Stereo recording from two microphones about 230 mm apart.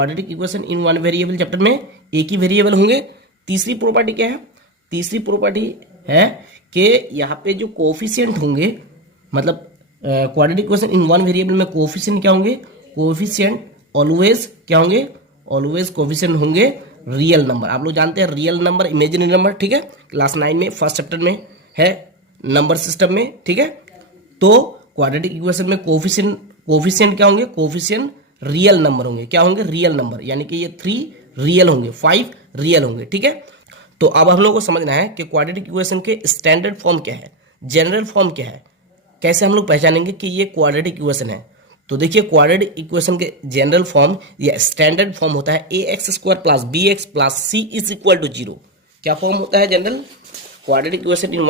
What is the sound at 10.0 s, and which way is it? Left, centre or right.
Speech, right.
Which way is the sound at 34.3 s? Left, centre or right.
Right.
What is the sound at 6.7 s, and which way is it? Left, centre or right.
Speech, right.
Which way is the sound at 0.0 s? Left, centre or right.
Right.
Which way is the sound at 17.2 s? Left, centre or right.
Right.